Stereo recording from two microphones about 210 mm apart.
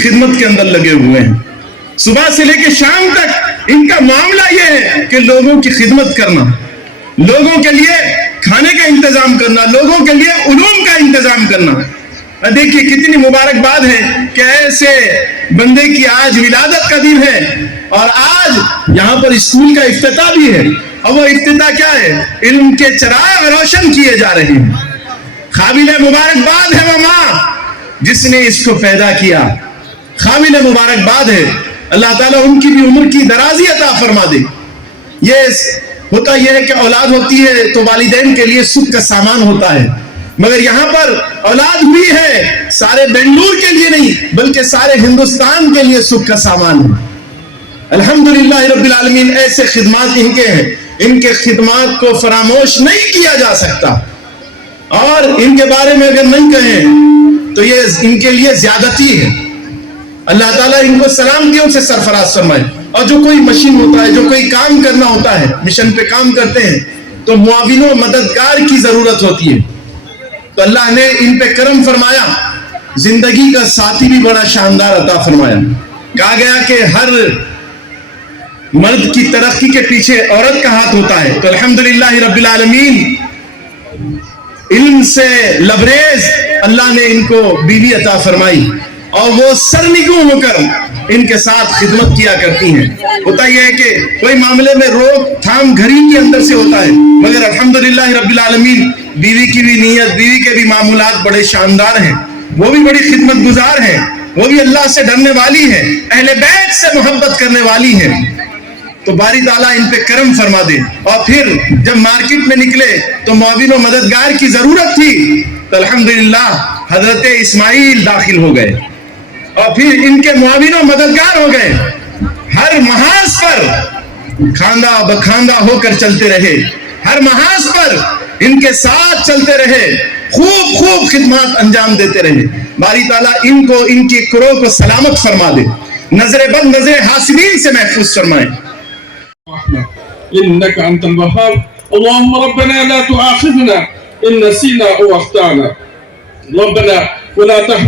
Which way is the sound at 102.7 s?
55° left (ahead or behind).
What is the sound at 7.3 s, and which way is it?
A man's voice, 60° left (ahead or behind).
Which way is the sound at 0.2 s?
60° left (ahead or behind).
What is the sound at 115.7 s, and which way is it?
A man's voice, 60° left (ahead or behind).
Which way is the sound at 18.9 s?
45° left (ahead or behind).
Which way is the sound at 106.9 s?
60° left (ahead or behind).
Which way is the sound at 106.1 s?
55° left (ahead or behind).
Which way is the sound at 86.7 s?
60° left (ahead or behind).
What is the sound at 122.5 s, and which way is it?
A man's voice, 55° left (ahead or behind).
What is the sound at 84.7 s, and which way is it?
A man's voice, 60° left (ahead or behind).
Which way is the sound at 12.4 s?
60° left (ahead or behind).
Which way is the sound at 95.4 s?
55° left (ahead or behind).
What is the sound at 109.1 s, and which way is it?
A man's voice, 60° left (ahead or behind).